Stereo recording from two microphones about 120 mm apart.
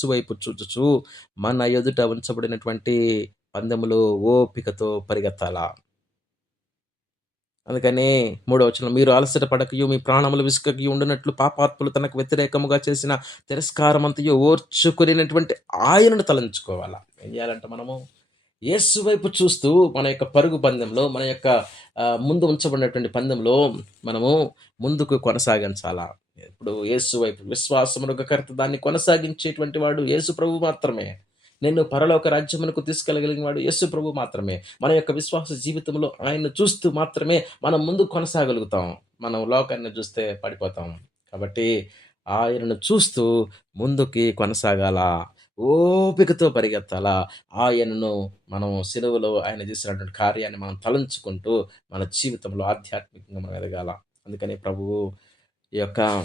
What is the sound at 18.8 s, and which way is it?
Speech, 45° left (ahead or behind).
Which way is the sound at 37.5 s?
45° left (ahead or behind).